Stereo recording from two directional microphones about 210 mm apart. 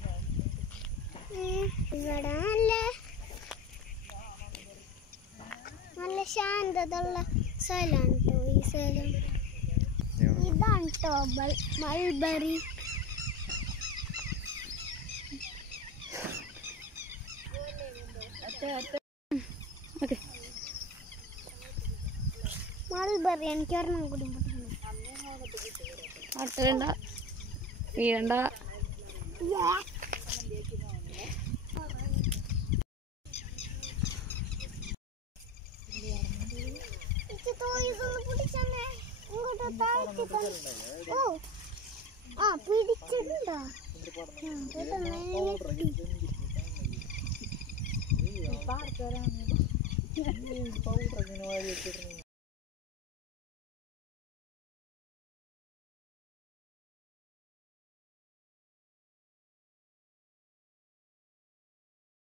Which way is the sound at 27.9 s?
5° right (ahead or behind).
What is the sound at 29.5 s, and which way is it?
Speech, 15° right (ahead or behind).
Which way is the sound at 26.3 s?
15° right (ahead or behind).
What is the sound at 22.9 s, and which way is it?
Speech, centre (ahead or behind).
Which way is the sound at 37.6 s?
20° right (ahead or behind).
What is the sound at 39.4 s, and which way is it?
Insect, 40° right (ahead or behind).